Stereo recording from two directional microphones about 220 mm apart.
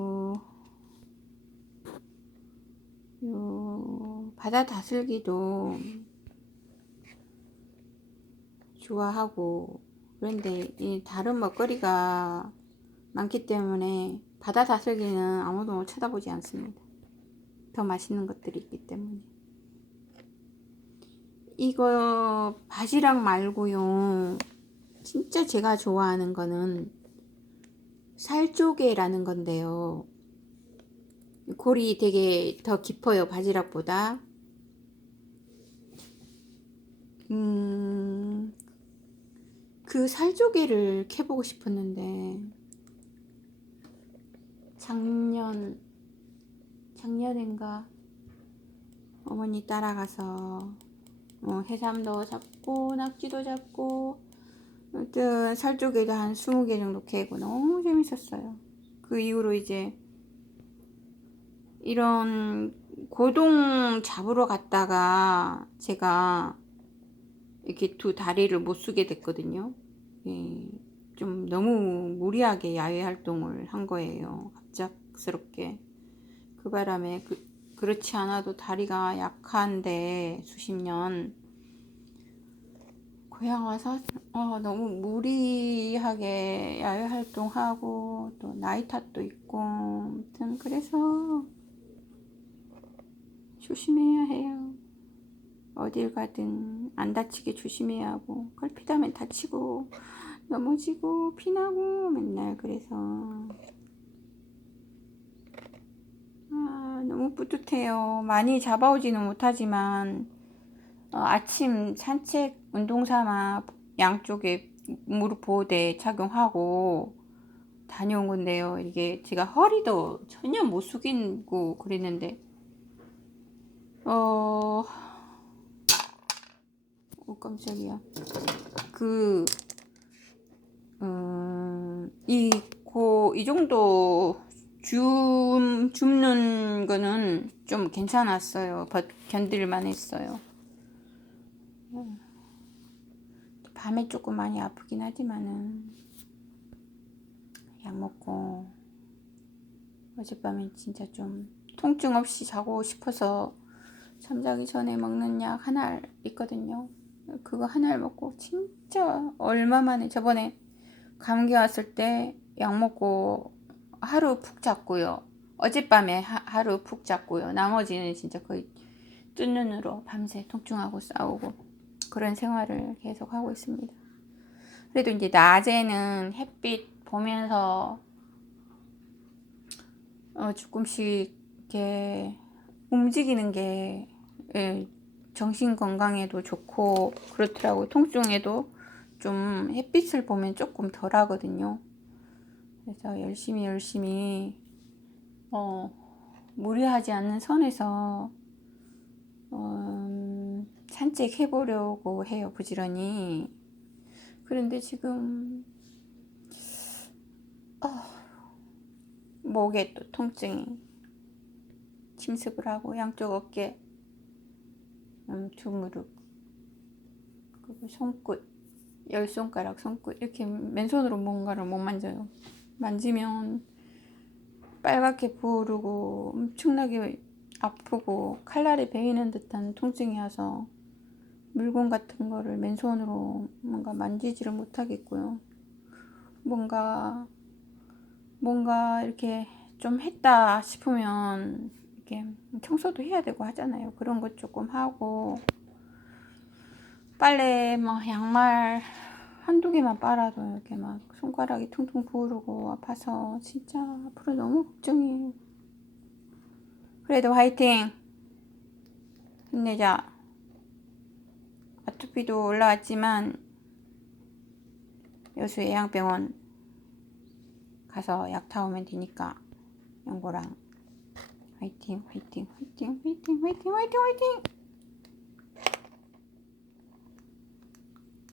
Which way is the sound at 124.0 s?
10° left (ahead or behind).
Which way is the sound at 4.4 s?
15° left (ahead or behind).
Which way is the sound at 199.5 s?
10° left (ahead or behind).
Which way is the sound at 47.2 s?
10° left (ahead or behind).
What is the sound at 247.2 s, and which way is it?
Speech, 10° left (ahead or behind).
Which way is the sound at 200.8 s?
15° left (ahead or behind).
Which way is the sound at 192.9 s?
10° left (ahead or behind).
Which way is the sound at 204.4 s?
10° left (ahead or behind).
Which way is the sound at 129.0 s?
15° left (ahead or behind).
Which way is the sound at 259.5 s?
10° left (ahead or behind).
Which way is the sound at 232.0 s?
10° left (ahead or behind).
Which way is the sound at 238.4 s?
10° left (ahead or behind).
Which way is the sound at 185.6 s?
10° left (ahead or behind).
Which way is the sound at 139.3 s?
10° left (ahead or behind).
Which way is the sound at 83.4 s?
10° left (ahead or behind).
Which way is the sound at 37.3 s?
15° left (ahead or behind).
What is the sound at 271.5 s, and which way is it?
Speech, 10° left (ahead or behind).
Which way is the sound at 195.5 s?
Centre (ahead or behind).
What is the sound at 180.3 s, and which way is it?
Speech, 10° left (ahead or behind).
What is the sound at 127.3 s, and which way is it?
A woman's voice, 15° left (ahead or behind).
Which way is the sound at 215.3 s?
10° left (ahead or behind).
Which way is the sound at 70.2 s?
5° right (ahead or behind).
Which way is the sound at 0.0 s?
10° left (ahead or behind).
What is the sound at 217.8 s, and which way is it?
Speech, 10° left (ahead or behind).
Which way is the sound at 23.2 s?
15° left (ahead or behind).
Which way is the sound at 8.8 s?
15° left (ahead or behind).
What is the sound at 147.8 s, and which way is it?
A woman's voice, 15° left (ahead or behind).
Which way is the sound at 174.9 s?
15° left (ahead or behind).